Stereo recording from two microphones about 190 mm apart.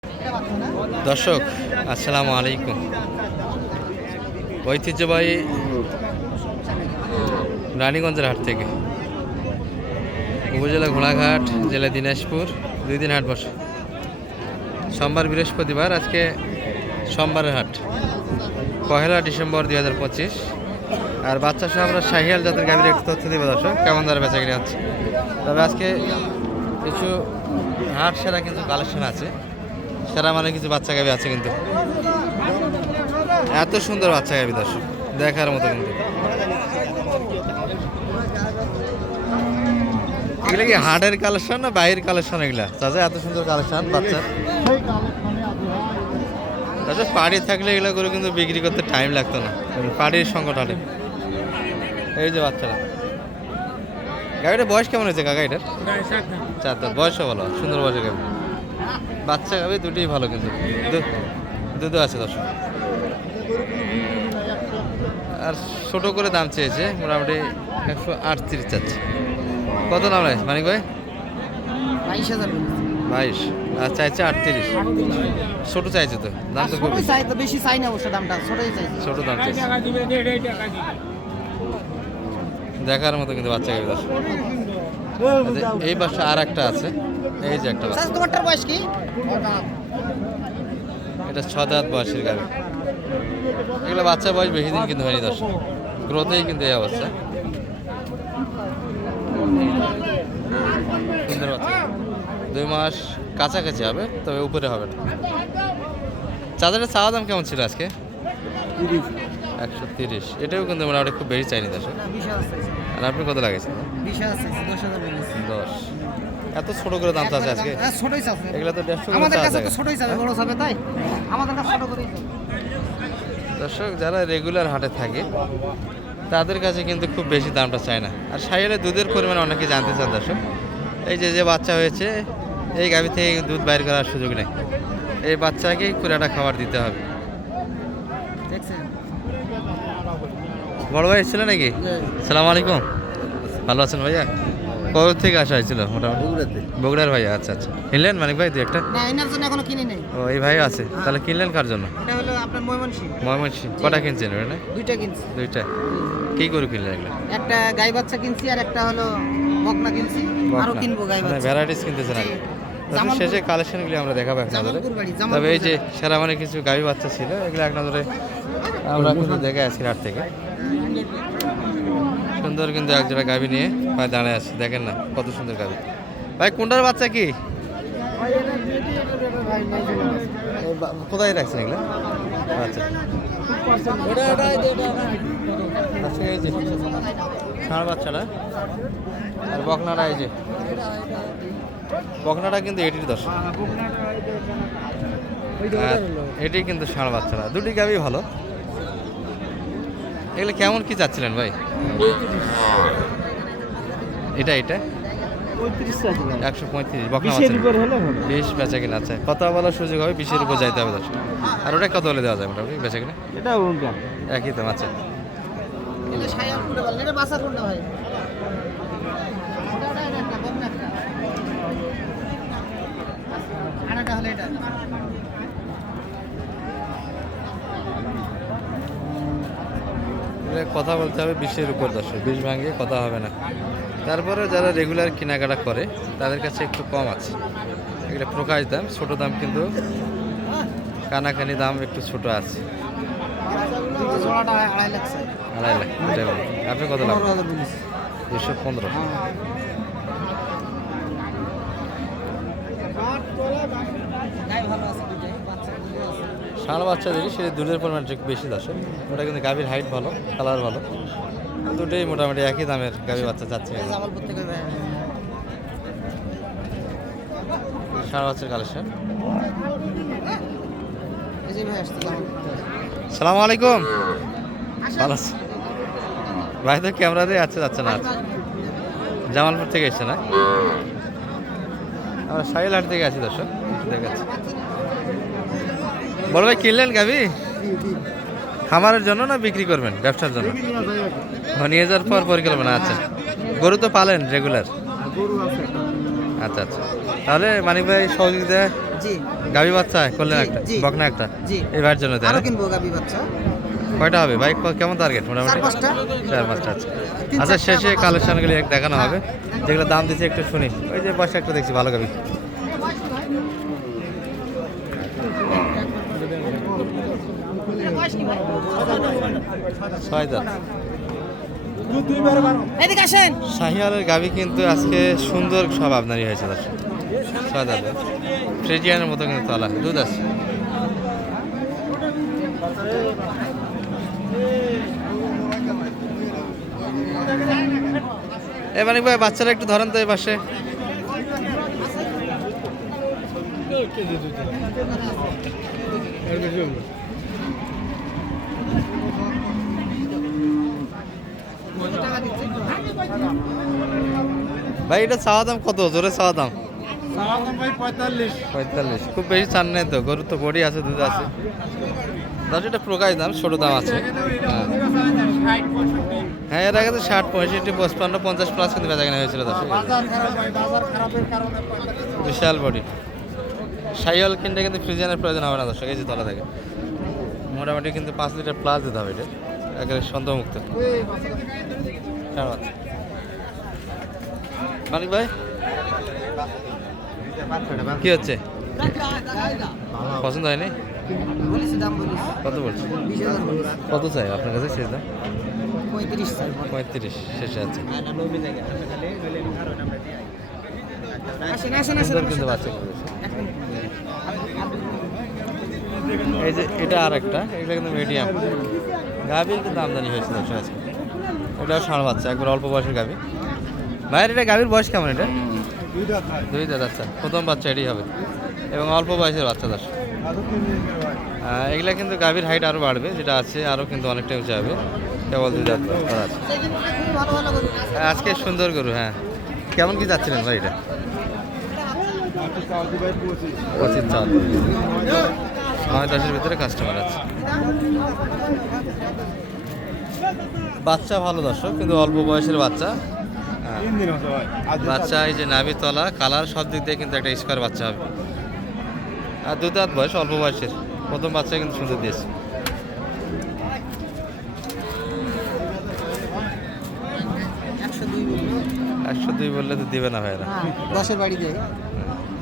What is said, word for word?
দর্শক আসসালামু আলাইকুম। ঐতিহ্যবাহী রানীগঞ্জের হাট থেকে, উপজেলা ঘোড়াঘাট, জেলা দিনাজপুর, দুই দিন হাট বসে, সোমবার বৃহস্পতিবার। আজকে সোমবারের হাট, পহেলা ডিসেম্বর দুই হাজার পঁচিশ। আর বাচ্চা সহ আমরা শাহিয়াল জাতের গাভীর একটু তথ্য দেবো দর্শক, কেমন দরে বেচা কিনে হচ্ছে। তবে আজকে কিছু হাট সেরা কিছু কালেকশন আছে, সেরা মানে কিছু বাচ্চা গাভী আছে, কিন্তু এত সুন্দর বাচ্চা গাভী দর্শক, দেখার মতো। কিন্তু এগুলো কি হাটের কালেকশন না বাইরের কালেকশন? এগুলা চাচা এত সুন্দর কালেকশন বাচ্চার। আচ্ছা, পাড়ি থাকলে এগুলো করে কিন্তু বিক্রি করতে টাইম লাগতো না, পাড়ির সংকট হাটে। এই যে বাচ্চারা, গাড়িটার বয়স কেমন হয়েছে কাকা? এটার চার দাঁত, বয়সও ভালো, সুন্দর বয়সে গাড়ি, বাচ্চা গাবি দুটোই ভালো, কিন্তু দুধও আছে দর্শক। আর ছোটো করে দাম চেয়েছে, মোটামুটি একশো আটত্রিশ চাচ্ছে। কত দাম রাখছে মানিক ভাই? বাইশ হাজার বাইশ আর চাইছে আটত্রিশ। ছোট চাইছে তো, দাম তো খুব বেশি চাই না অবশ্য, দামটা ছোটই চাইছে, ছোট দাম চাইছে। দেখার মতো কিন্তু বাচ্চা গাবি দর্শক। এই পাশে আর একটা আছে, এই যে একটা বাচ্চা। তোমারটার বয়স কি? এটা ছ দাঁত বয়সের গাবি। এগুলো বাচ্চার বয়স বেশি দিন কিন্তু হয়নি দর্শক, গ্রোথেই কিন্তু এই অবস্থা। সুন্দর বাচ্চা, দুই মাস কাছাকাছি হবে, তবে উপরে হবে না। চাঁদাটা চাওয়া দাম কেমন ছিল আজকে? একশো তিরিশ। এটাও কিন্তু মোটামুটি খুব বেশি চাইনি দর্শক। আর আপনি কত লাগেছেন? দশ। এত ছোট করে দাম আছে আজকে? এগুলো তো দেড়শো দর্শক। যারা রেগুলার হাটে থাকে তাদের কাছে কিন্তু খুব বেশি দামটা চায় না। আর শাহিয়ালের দুধের পরিমাণ অনেকে জানতে চান দর্শক। এই যে যে বাচ্চা হয়েছে, এই গাভী থেকে দুধ বাইর করার সুযোগ নেই, এই বাচ্চাকেই পুরাটা খাবার দিতে হবে। বড় ভাই এসেছিল নাকি? সালাম আলাইকুম, ভালো আছেন ভাইয়া? কত থেকে আসা হয়েছিল? মোটামুটি বগুড়ার ভাইয়া। আচ্ছা আচ্ছা, কিনলেন মানিক ভাই? দুই একটা ও এই ভাই আছে, তাহলে কিনলেন কার জন্য? ময়মনসিং। কটা কিনছেন? দুইটা কিনছি। দুইটা কি করে কিনলেন এগুলো? একটা গাই বাচ্চা কিনছি আর একটা হলো বকনা কিনছি, আরো কিনবো গাই বাচ্চা। ভ্যারাইটিস কিনতেছেন আগে। শেষে কালেকশনগুলি আমরা দেখাবো এক নজরে। তবে এই যে সেরা মানে কিছু গাভী বাচ্চা ছিল, এগুলো এক নজরে আমরা কিন্তু দেখে আসছি হাট থেকে। সুন্দর কিন্তু এক জোড়া গাভী নিয়ে ভাই দাঁড়ায় আছে, দেখেন না কত সুন্দর গাভী। ভাই কোনটার বাচ্চা কি? কোথায় রাখছেন এগুলো? আচ্ছা, এই যে ষাঁড় বাচ্চাটা আর বকনাটা। এই যে বকনাটা কিন্তু এটির দশ, এটি কিন্তু ষাঁড় বাচ্চাটা। দুটি গাভী ভালো। এগুলো কেমন কি চাচ্ছিলেন ভাই? এটা এটা একশো পঁয়ত্রিশ। বকনা বিশ বেচা কিনা। আচ্ছা, কত বলার সুযোগ হবে? বিশের উপর যাইতে হবে দর্শক। আর ওটা কত হলে দেওয়া যায় মোটামুটি বেচা কিনা? একই দাম। আচ্ছা, কথা বলতে হবে বিশের উপর দর্শক, বিশ ভাঙিয়ে কথা হবে না। তারপরে যারা রেগুলার কেনাকাটা করে তাদের কাছে একটু কম আছে। এগুলো প্রকাশ দাম, ছোট দাম, কিন্তু কানাকানি দাম একটু ছোট আছে। আড়াই লাখ। আপনি কত লাভ? দুশো পনেরো। ষাঁড় বাচ্চাদেরই সে দুধের পরিমাণ একটু বেশি দর্শক। ওটা কিন্তু গাভীর হাইট ভালো, কালার ভালো, দুটোই মোটামুটি একই দামের গাভী বাচ্চা যাচ্ছে। ষাঁড় বাচ্চার কালেকশন। সালাম আলাইকুম, ভালো আছে ভাই? তো ক্যামেরা দিয়ে আছে যাচ্ছে না, জামালপুর থেকে এসছে না? আমরা সাইলহাট থেকে আছি দর্শক, দেখাচ্ছি। বড় ভাই কিনলেন গাভী খামারের জন্য না বিক্রি করবেন ব্যবসার জন্য? নিয়ে যাওয়ার পর পরিকল্পনা আছে। গরু তো পালেন রেগুলার? আচ্ছা আচ্ছা, তাহলে মানিক ভাই সহযোগিতা গাভী বাচ্চা করলেন একটা, বকনা একটা এই ভাইয়ের জন্য, তাই না? কয়টা হবে ভাই, কেমন টার্গেট? মোটামুটি চার পাঁচটা। আছে আচ্ছা, শেষে কালেকশনগুলি দেখানো হবে, যেগুলো দাম দিচ্ছে একটু শুনি। ওই যে পাশে একটা দেখছি ভালো গাভী, শাহিওয়ালের গাভী কিন্তু আজকে সুন্দর সব আপনারই হয়েছে দর্শক। ছয় দাঁত ফ্রিজিয়ানের মতো কিন্তু তলা দুধ আছে। এবারে ভাই বাচ্চারা একটু ধরেন তো এই পাশে। ভাই এটা চাওয়া দাম কত? জোরে চাওয়া দাম পঁয়তাল্লিশ। পঁয়তাল্লিশ খুব বেশি চান নেই তো, গরুর তো বডি আছে, দুধ আছে। দাদা এটা প্রকাশ দাম, ছোট দাম আছে। হ্যাঁ এর আগে তো ষাট পঁয়ষট্টি পঁচপান্ন পঞ্চাশ প্লাস কিন্তু বেচা কেনা হয়েছিল দর্শক। বিশাল বডি শাহিওয়াল কিনতে কিন্তু ফ্রিজিয়ানের প্রয়োজন হবে না দর্শক। এই যে তলা থাকে মোটামুটি কিন্তু পাঁচ লিটার প্লাস দিতে হবে, এটা একেবারে সন্দেহমুক্ত। মানিক ভাই কি হচ্ছে, পছন্দ হয়নি? কত বলছে? কত চাই আপনার কাছে শেষ দাম? পঁয়ত্রিশ শেষে আছে কিন্তু বাচ্চা। এই যে এটা আর একটা, এটা কিন্তু মিডিয়াম গাভীর কিন্তু আমদানি হয়েছে দর্শক আজকে। এটাও ষাঁড় বাচ্চা, একবার অল্প বয়সের গাভী। ভাইয়ের এটা গাভীর বয়স কেমন? এটা দুই দাঁত। আচ্ছা, প্রথম বাচ্চা এটাই হবে এবং অল্প বয়সের বাচ্চা দর্শক। এগুলা কিন্তু গাভীর হাইট আরও বাড়বে, যেটা আছে আরও কিন্তু অনেকটা উঁচু হবে। কেবল দুই দাঁত করা আছে আজকে, সুন্দর গরু। হ্যাঁ কেমন কি যাচ্ছিলেন ভাই? এটা পঁচিশ চাল, নয় দশের ভিতরে কাস্টমার আছে। বাচ্চা ভালো দর্শক, কিন্তু অল্প বয়সের বাচ্চা। বাচ্চা এই যে নাভি তলা কালার সব দিক দিয়ে কিন্তু একটা স্কোয়ার বাচ্চা হবে। আর দু দাঁত বয়স, অল্প বয়সের প্রথম বাচ্চা কিন্তু সুন্দর দিয়েছে। একশো দুই বললে তো দিবে না ভাইরা, দশের বাড়ি দেয়।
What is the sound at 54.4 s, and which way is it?
A man's voice, centre (ahead or behind).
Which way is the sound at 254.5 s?
65° right (ahead or behind).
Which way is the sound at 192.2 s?
5° left (ahead or behind).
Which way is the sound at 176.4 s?
5° left (ahead or behind).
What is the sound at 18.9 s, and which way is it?
Speech, 5° left (ahead or behind).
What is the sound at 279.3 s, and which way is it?
A man's voice, 5° left (ahead or behind).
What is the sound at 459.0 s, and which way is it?
Speech, 10° left (ahead or behind).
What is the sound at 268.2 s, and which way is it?
Speech, 5° left (ahead or behind).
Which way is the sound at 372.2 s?
Centre (ahead or behind).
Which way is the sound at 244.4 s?
45° left (ahead or behind).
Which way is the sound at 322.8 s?
40° right (ahead or behind).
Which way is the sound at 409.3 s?
5° left (ahead or behind).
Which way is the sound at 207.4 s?
35° right (ahead or behind).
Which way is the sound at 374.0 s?
5° left (ahead or behind).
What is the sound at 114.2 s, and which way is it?
Speech, 60° right (ahead or behind).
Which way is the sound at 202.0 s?
35° left (ahead or behind).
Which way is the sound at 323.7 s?
Centre (ahead or behind).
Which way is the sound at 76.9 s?
30° right (ahead or behind).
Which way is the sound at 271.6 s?
20° left (ahead or behind).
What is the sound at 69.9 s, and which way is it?
Speech, 5° left (ahead or behind).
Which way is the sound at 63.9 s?
70° left (ahead or behind).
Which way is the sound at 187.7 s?
10° left (ahead or behind).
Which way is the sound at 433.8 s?
20° left (ahead or behind).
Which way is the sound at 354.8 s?
Centre (ahead or behind).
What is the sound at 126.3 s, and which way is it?
A man's voice, 5° right (ahead or behind).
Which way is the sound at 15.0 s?
5° left (ahead or behind).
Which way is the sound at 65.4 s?
5° left (ahead or behind).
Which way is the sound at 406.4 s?
10° left (ahead or behind).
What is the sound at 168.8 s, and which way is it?
A man's voice, 25° left (ahead or behind).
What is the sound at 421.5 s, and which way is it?
A man's voice, 5° left (ahead or behind).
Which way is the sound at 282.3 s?
10° left (ahead or behind).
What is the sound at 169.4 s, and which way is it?
Speech, 15° left (ahead or behind).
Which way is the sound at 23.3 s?
10° left (ahead or behind).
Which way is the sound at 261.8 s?
Centre (ahead or behind).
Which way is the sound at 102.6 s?
5° right (ahead or behind).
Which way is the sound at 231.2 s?
Centre (ahead or behind).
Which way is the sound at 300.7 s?
15° left (ahead or behind).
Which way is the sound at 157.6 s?
30° left (ahead or behind).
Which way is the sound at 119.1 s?
55° right (ahead or behind).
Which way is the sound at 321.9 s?
35° left (ahead or behind).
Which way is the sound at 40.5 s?
5° left (ahead or behind).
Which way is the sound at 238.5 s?
5° left (ahead or behind).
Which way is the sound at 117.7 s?
60° right (ahead or behind).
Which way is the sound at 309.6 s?
10° left (ahead or behind).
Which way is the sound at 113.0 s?
5° left (ahead or behind).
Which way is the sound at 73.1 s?
Centre (ahead or behind).